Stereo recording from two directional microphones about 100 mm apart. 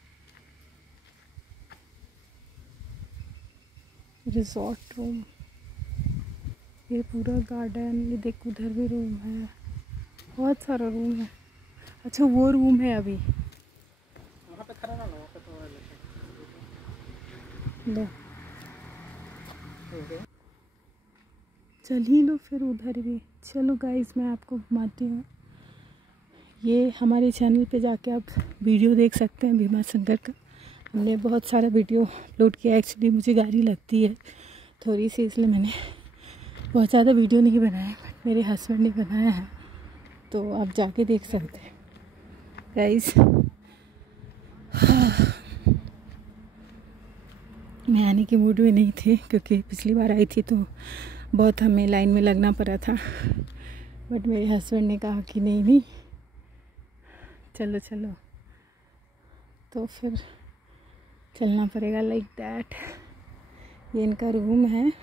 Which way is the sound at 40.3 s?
55° right (ahead or behind).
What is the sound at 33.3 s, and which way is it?
Speech, 90° right.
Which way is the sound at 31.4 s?
85° right.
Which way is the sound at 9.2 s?
30° right (ahead or behind).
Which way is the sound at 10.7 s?
5° right (ahead or behind).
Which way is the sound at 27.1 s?
90° right.